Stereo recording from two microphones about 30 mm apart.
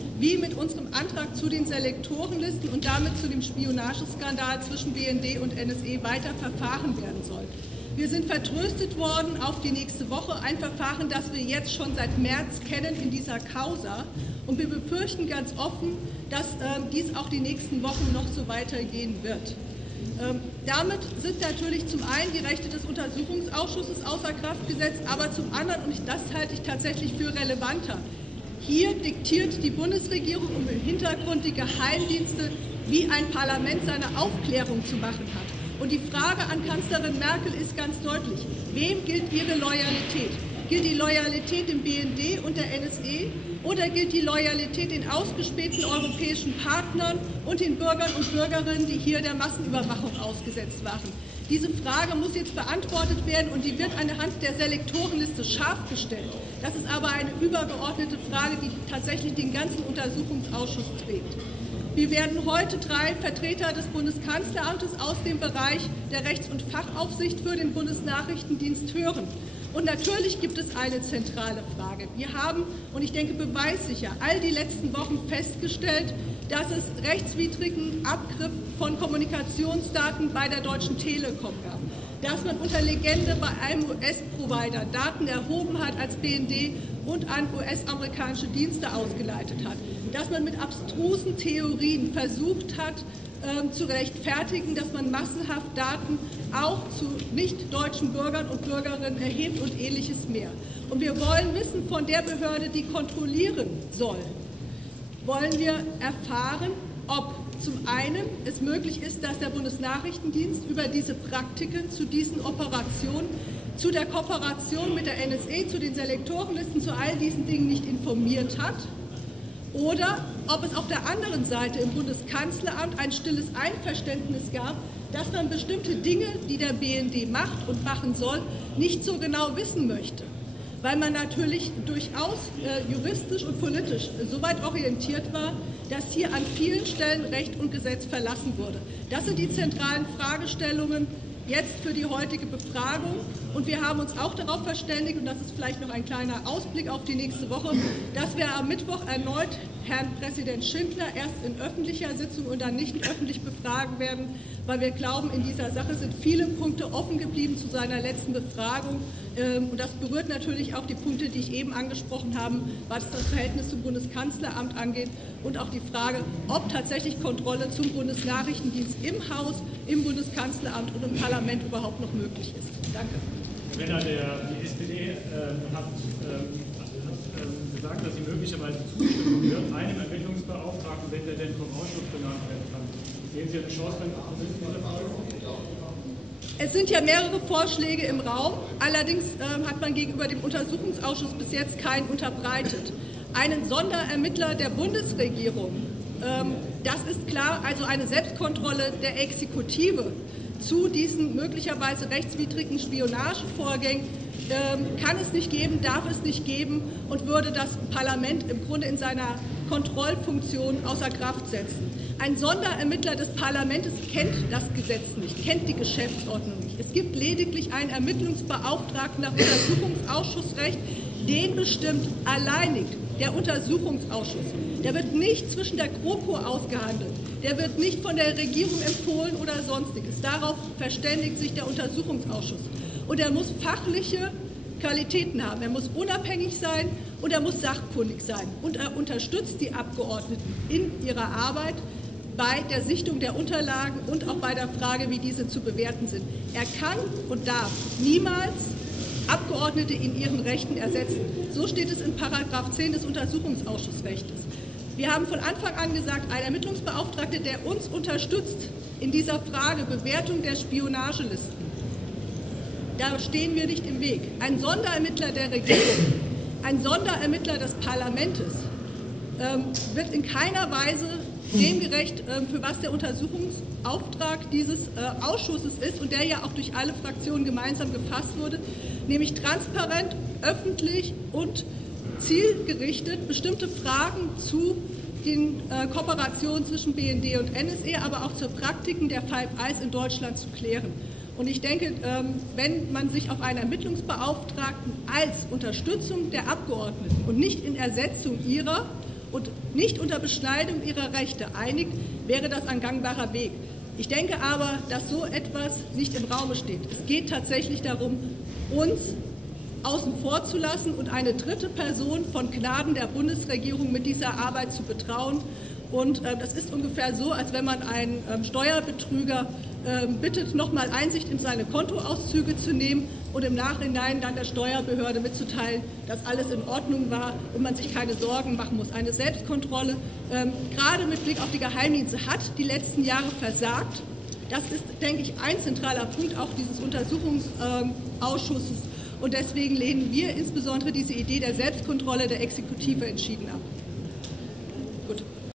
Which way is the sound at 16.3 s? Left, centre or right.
Left.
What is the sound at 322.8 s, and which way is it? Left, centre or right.
A man's voice, left.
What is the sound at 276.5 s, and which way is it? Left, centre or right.
A woman's voice, left.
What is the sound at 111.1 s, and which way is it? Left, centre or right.
A man's voice, left.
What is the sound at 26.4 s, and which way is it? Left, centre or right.
A woman's voice, left.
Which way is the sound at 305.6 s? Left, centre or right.
Left.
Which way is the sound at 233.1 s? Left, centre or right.
Left.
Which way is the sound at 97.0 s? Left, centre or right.
Left.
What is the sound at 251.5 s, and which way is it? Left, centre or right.
A woman's voice, centre.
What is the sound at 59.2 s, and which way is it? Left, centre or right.
A woman's voice, left.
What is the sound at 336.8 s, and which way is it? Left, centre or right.
A man's voice, left.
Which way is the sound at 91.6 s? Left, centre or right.
Left.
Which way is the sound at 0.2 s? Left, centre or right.
Left.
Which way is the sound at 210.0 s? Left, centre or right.
Left.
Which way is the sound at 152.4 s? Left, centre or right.
Centre.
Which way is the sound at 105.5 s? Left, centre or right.
Left.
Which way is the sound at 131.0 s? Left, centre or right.
Left.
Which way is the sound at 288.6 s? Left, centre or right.
Left.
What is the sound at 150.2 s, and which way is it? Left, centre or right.
Speech, left.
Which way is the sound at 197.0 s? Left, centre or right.
Left.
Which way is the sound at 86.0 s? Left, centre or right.
Left.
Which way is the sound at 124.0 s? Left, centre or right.
Centre.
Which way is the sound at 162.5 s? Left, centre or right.
Left.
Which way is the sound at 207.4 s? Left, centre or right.
Left.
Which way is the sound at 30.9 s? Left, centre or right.
Left.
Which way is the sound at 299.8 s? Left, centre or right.
Left.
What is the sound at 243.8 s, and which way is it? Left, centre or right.
A woman's voice, centre.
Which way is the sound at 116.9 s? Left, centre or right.
Left.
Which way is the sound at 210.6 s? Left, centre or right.
Left.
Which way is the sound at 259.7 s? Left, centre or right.
Left.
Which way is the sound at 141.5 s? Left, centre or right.
Left.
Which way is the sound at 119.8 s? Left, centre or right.
Left.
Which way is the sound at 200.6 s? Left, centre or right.
Left.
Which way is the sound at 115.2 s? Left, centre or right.
Left.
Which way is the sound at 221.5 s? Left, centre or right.
Left.